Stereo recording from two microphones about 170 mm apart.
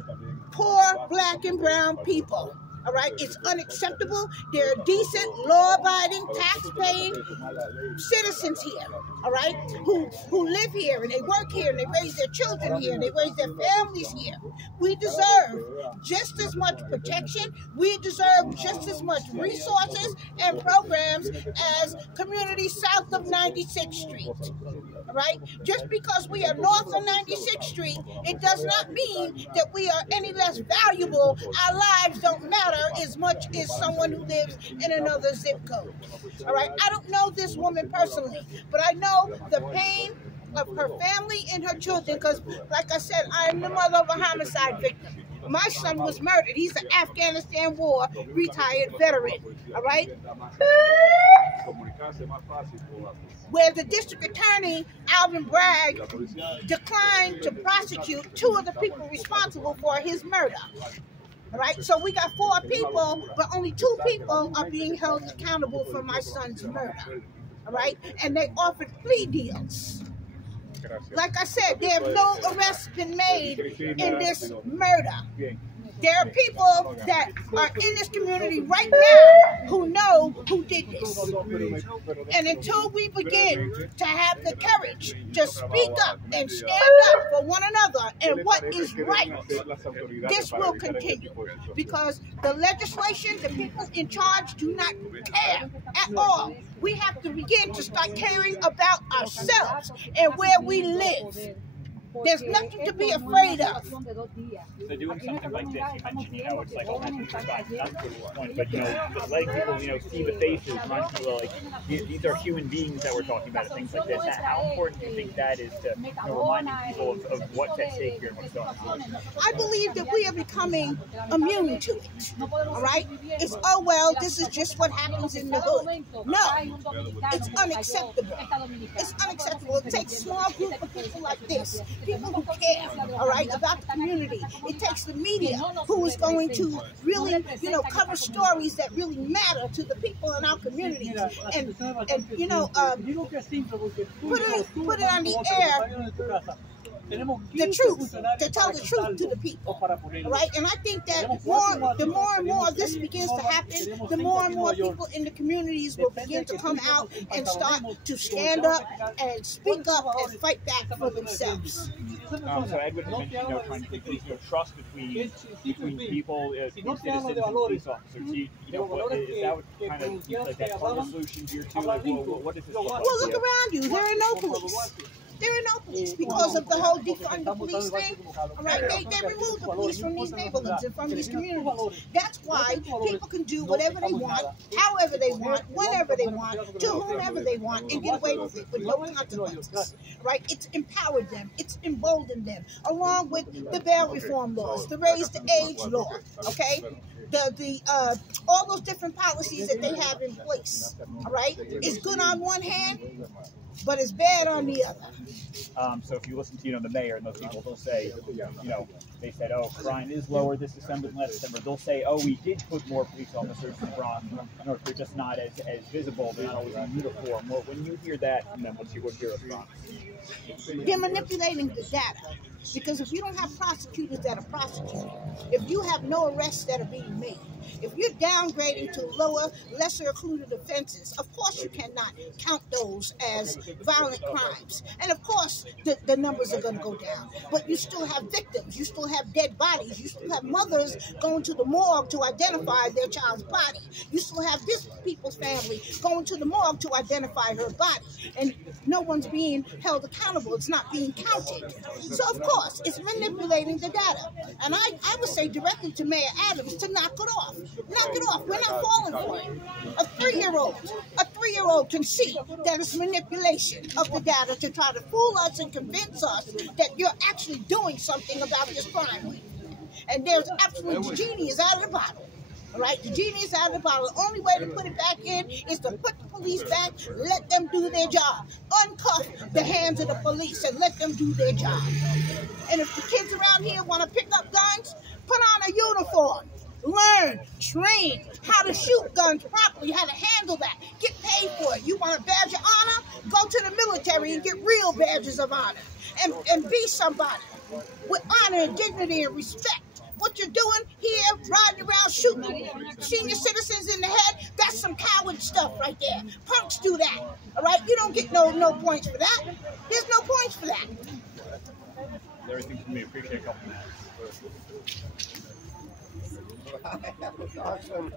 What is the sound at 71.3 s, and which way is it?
Speech, 20° left (ahead or behind).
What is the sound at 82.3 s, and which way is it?
Speech, 30° left (ahead or behind).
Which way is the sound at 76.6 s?
15° left (ahead or behind).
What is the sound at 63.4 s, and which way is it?
A woman's voice, 25° left (ahead or behind).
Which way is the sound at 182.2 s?
40° left (ahead or behind).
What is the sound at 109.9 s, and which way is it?
Speech, 65° left (ahead or behind).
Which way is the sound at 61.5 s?
20° left (ahead or behind).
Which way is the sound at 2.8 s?
25° left (ahead or behind).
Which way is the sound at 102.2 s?
30° left (ahead or behind).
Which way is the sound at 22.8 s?
25° left (ahead or behind).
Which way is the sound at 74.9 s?
25° left (ahead or behind).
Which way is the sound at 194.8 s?
45° left (ahead or behind).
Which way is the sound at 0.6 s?
20° left (ahead or behind).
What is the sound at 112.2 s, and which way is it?
Speech, 65° left (ahead or behind).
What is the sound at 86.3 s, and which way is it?
Speech, 25° left (ahead or behind).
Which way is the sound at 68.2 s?
20° left (ahead or behind).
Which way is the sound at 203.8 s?
45° left (ahead or behind).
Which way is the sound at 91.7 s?
25° left (ahead or behind).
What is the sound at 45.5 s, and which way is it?
A woman's voice, 25° left (ahead or behind).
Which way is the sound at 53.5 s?
30° left (ahead or behind).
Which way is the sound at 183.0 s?
45° left (ahead or behind).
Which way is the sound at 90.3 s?
25° left (ahead or behind).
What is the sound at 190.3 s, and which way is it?
Speech, 45° left (ahead or behind).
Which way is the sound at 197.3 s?
40° left (ahead or behind).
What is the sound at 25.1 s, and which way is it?
A woman's voice, 30° left (ahead or behind).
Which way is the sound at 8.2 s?
20° left (ahead or behind).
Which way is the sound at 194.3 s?
20° left (ahead or behind).